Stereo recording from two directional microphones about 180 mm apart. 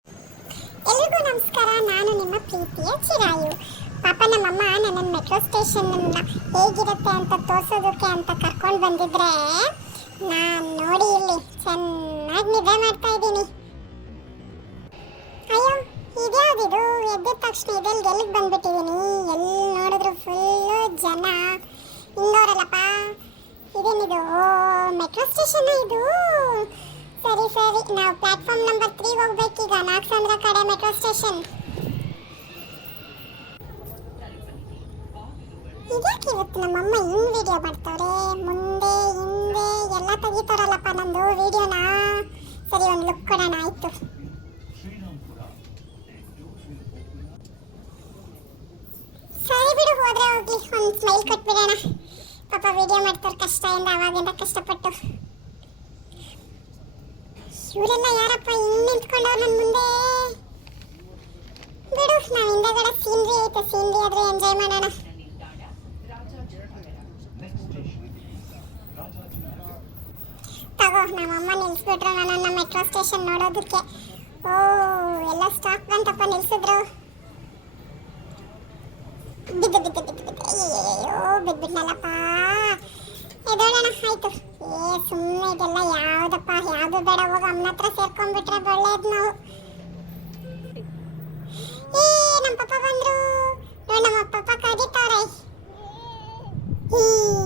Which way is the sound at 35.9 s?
20° right (ahead or behind).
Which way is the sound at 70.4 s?
30° right (ahead or behind).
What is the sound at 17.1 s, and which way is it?
Speech, 20° right (ahead or behind).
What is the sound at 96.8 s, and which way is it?
Babbling, 25° right (ahead or behind).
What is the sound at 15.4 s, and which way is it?
Meow, 25° right (ahead or behind).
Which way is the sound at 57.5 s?
30° right (ahead or behind).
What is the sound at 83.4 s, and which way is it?
A child's voice, 25° right (ahead or behind).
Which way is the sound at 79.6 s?
25° right (ahead or behind).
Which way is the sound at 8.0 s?
20° right (ahead or behind).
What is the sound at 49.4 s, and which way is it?
A child's voice, 25° right (ahead or behind).